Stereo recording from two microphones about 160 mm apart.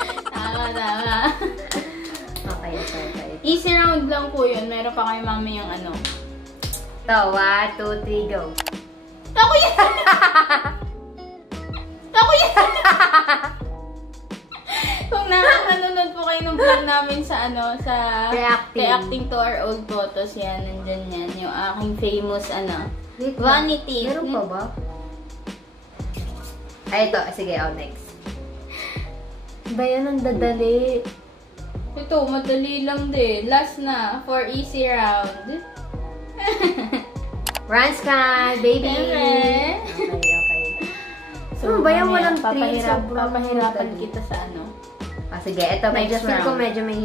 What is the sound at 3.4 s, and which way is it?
A child's voice, 15° left (ahead or behind).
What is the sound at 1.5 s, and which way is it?
Speech, centre (ahead or behind).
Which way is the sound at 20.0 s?
20° left (ahead or behind).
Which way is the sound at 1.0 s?
20° left (ahead or behind).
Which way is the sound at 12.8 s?
Centre (ahead or behind).